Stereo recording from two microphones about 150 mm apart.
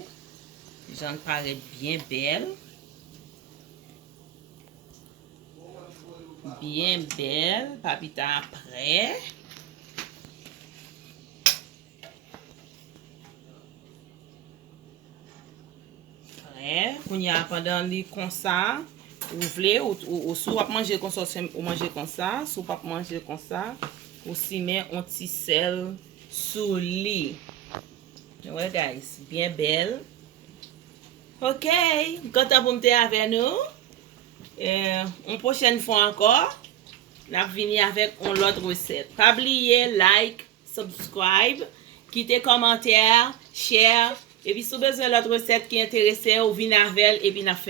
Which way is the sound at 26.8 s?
45° left (ahead or behind).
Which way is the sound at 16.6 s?
50° left (ahead or behind).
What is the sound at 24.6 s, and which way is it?
Speech, 15° left (ahead or behind).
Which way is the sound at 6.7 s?
90° left.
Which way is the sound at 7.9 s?
75° left (ahead or behind).